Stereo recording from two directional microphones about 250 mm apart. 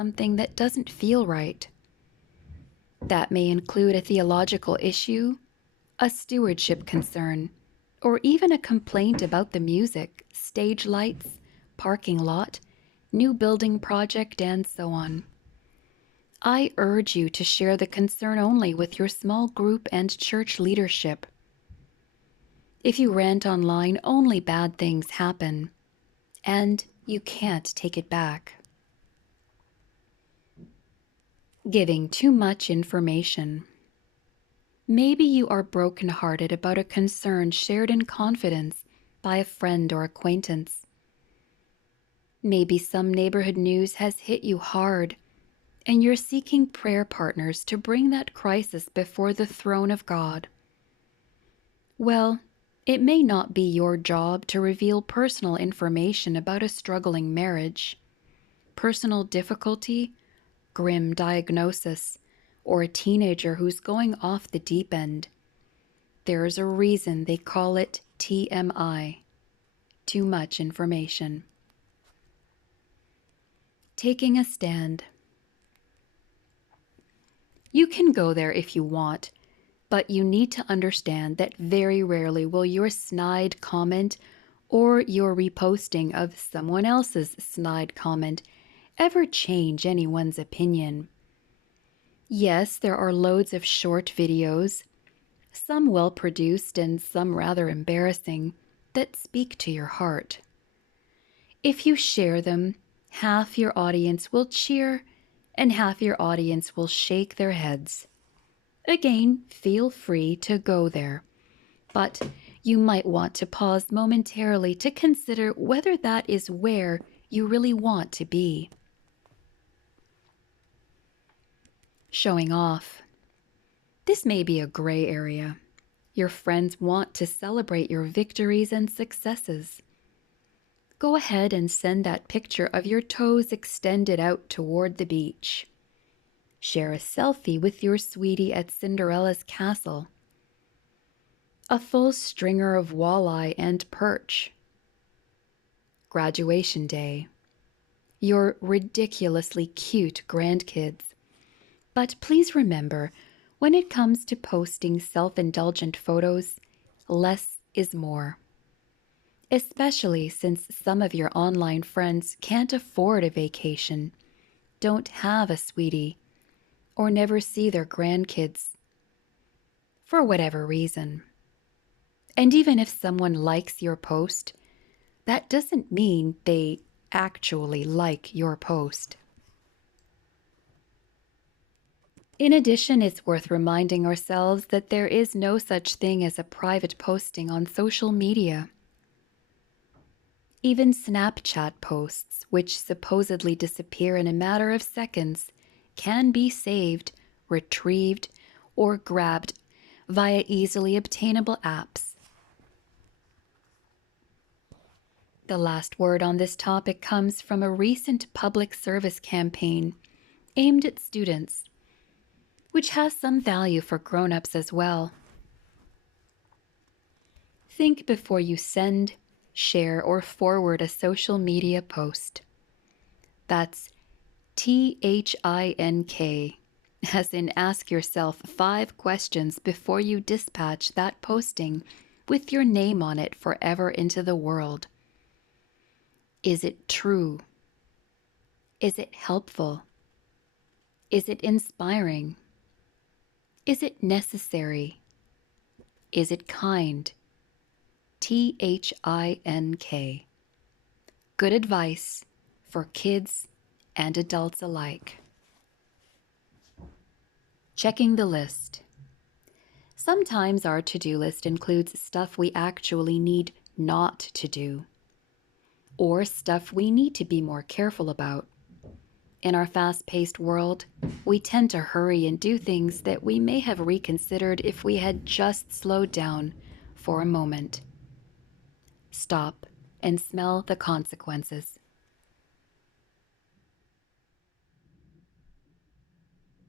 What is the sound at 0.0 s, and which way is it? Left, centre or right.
Speech, left.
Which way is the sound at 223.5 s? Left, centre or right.
Left.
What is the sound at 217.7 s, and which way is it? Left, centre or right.
Speech, left.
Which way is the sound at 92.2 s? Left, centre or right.
Left.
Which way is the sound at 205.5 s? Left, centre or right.
Left.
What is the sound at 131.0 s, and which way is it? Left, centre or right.
Speech, left.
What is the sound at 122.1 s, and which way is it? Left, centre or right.
Speech, left.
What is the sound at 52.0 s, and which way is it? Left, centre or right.
Speech, left.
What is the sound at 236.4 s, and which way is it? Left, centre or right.
Speech, left.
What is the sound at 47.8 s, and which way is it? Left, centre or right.
Speech, left.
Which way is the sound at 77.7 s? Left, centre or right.
Left.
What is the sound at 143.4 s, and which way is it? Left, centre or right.
Speech, left.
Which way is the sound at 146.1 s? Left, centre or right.
Left.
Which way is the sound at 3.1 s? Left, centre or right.
Left.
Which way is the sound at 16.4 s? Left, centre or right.
Left.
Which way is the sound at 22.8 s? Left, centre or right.
Left.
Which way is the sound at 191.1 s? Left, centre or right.
Left.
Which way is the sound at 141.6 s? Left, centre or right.
Left.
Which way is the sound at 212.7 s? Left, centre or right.
Left.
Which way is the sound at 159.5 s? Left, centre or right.
Left.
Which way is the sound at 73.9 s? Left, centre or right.
Left.